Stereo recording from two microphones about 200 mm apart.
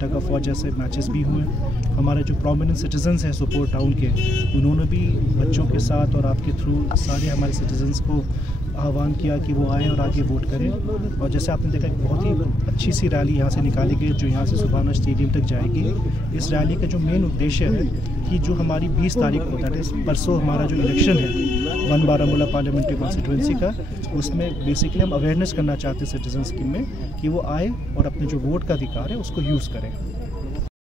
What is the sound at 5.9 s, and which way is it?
Speech, 15° left (ahead or behind).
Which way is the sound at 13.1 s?
15° left (ahead or behind).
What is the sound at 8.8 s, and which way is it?
Speech, 15° left (ahead or behind).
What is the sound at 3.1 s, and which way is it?
Speech, 15° left (ahead or behind).